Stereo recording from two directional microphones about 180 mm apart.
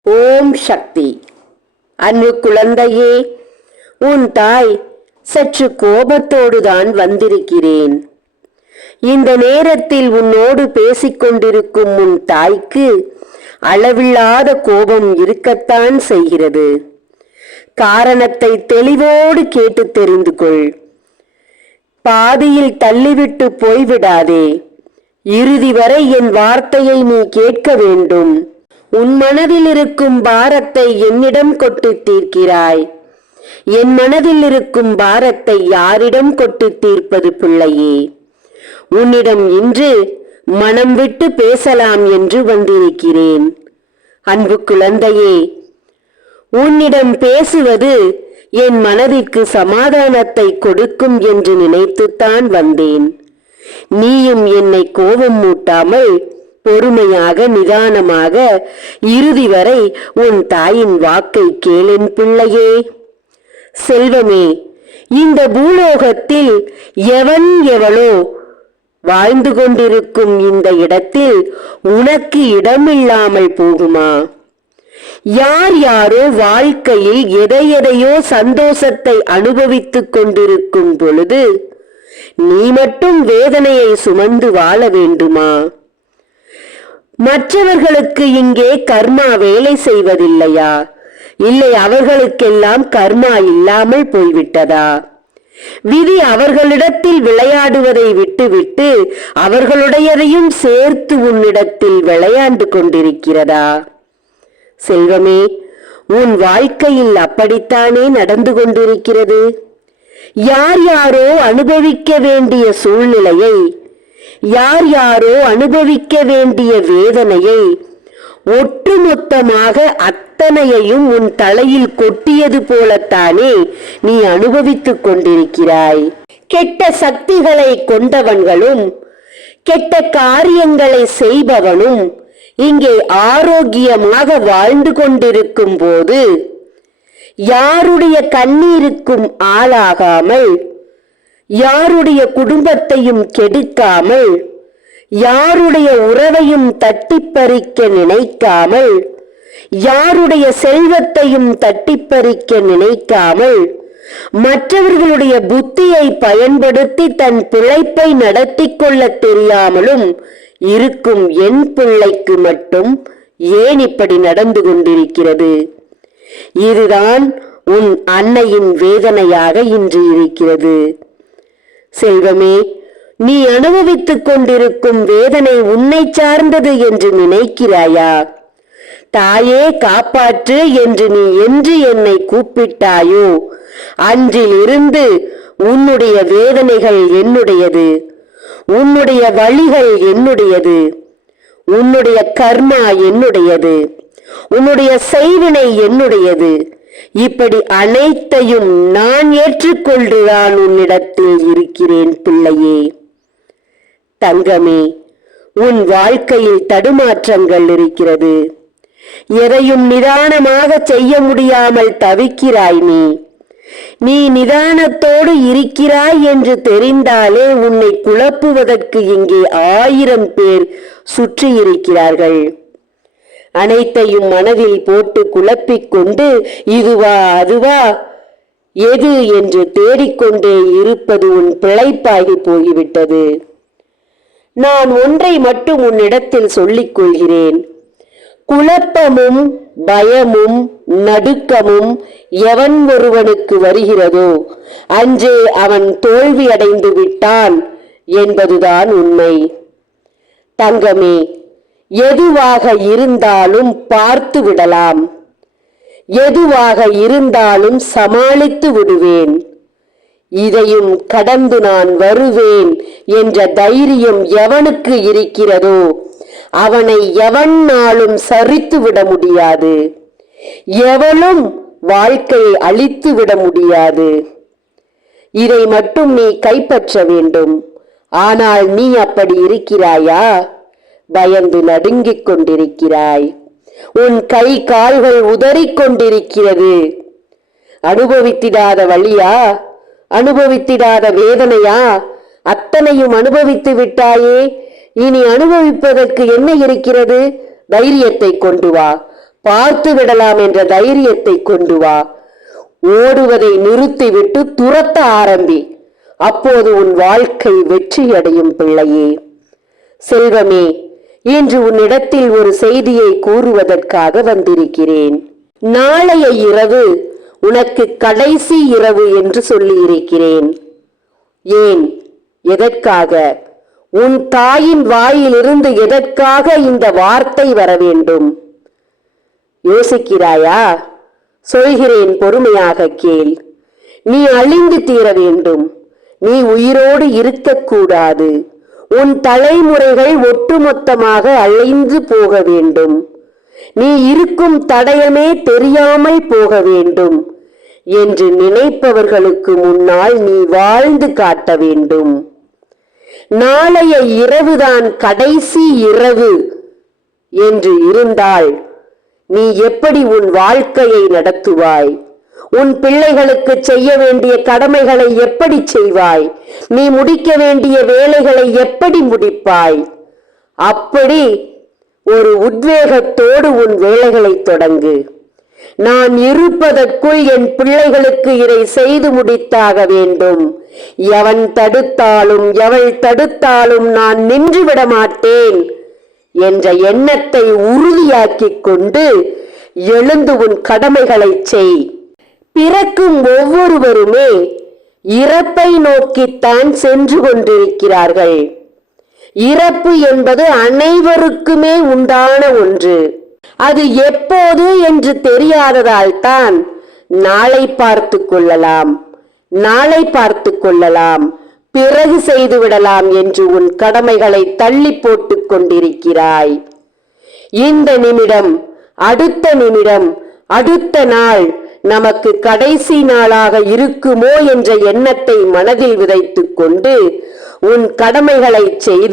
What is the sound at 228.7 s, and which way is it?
A man's voice, 30° right (ahead or behind).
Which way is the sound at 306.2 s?
10° right (ahead or behind).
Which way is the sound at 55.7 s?
55° right (ahead or behind).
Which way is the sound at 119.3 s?
50° right (ahead or behind).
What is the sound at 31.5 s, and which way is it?
A man's voice, 55° right (ahead or behind).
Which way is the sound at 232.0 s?
25° right (ahead or behind).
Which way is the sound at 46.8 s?
45° right (ahead or behind).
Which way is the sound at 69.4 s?
50° right (ahead or behind).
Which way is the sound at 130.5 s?
40° right (ahead or behind).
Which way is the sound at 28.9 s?
50° right (ahead or behind).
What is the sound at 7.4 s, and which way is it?
Speech, 90° right.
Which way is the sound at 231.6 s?
35° right (ahead or behind).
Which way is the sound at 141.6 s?
50° right (ahead or behind).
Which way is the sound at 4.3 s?
45° right (ahead or behind).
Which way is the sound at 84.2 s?
50° right (ahead or behind).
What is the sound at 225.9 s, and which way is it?
A man's voice, 25° right (ahead or behind).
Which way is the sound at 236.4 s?
20° right (ahead or behind).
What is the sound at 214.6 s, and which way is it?
A man's voice, 55° right (ahead or behind).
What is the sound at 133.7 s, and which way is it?
Speech, 45° right (ahead or behind).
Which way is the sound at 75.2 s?
50° right (ahead or behind).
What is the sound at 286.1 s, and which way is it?
A man's voice, 30° right (ahead or behind).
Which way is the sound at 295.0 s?
5° right (ahead or behind).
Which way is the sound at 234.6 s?
35° right (ahead or behind).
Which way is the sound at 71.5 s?
50° right (ahead or behind).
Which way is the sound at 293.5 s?
25° right (ahead or behind).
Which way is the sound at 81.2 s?
50° right (ahead or behind).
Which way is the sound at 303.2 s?
25° right (ahead or behind).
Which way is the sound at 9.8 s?
55° right (ahead or behind).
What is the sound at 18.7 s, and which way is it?
Speech, 50° right (ahead or behind).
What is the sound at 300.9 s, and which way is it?
A man's voice, 30° right (ahead or behind).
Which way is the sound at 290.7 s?
5° right (ahead or behind).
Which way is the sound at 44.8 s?
45° right (ahead or behind).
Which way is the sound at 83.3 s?
35° right (ahead or behind).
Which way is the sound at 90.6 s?
50° right (ahead or behind).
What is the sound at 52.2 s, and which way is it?
Speech, 50° right (ahead or behind).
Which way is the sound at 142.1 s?
35° right (ahead or behind).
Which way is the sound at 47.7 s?
50° right (ahead or behind).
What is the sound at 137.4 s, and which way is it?
Speech, 45° right (ahead or behind).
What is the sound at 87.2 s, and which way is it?
A man's voice, 50° right (ahead or behind).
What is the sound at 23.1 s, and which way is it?
A man's voice, 55° right (ahead or behind).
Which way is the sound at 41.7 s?
55° right (ahead or behind).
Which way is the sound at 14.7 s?
50° right (ahead or behind).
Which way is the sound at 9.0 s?
45° right (ahead or behind).